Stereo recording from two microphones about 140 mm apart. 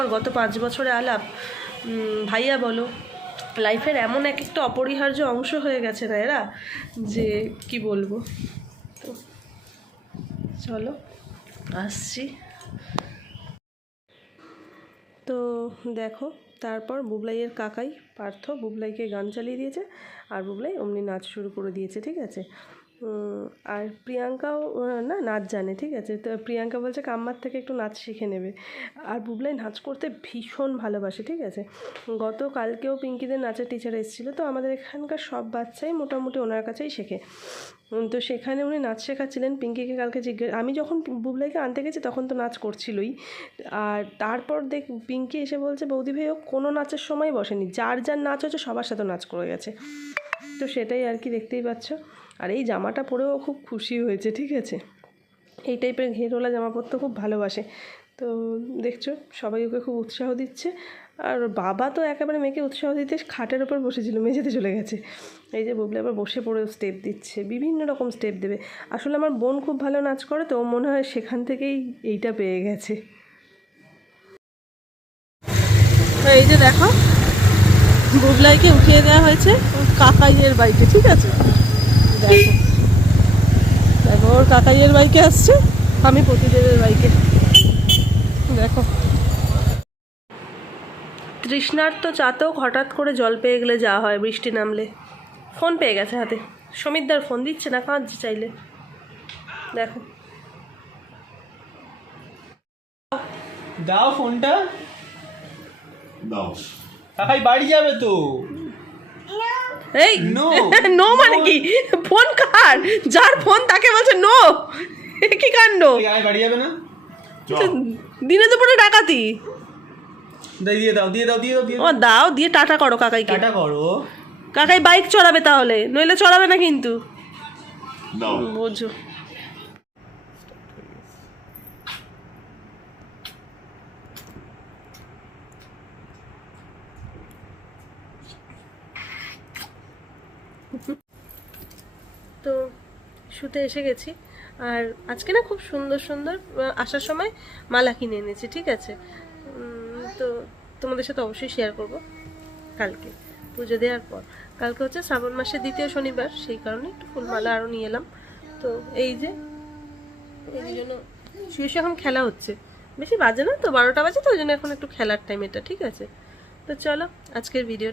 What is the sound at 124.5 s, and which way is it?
A woman's voice, 5° left (ahead or behind).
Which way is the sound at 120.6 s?
90° right.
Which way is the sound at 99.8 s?
10° left (ahead or behind).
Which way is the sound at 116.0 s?
75° right (ahead or behind).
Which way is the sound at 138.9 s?
15° right (ahead or behind).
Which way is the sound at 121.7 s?
Centre (ahead or behind).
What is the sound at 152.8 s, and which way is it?
A woman's voice, 10° right (ahead or behind).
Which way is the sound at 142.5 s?
5° right (ahead or behind).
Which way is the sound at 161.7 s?
5° left (ahead or behind).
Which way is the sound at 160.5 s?
40° left (ahead or behind).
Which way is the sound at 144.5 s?
10° right (ahead or behind).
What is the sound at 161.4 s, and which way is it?
A woman's voice, 25° left (ahead or behind).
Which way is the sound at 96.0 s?
10° left (ahead or behind).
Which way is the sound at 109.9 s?
5° right (ahead or behind).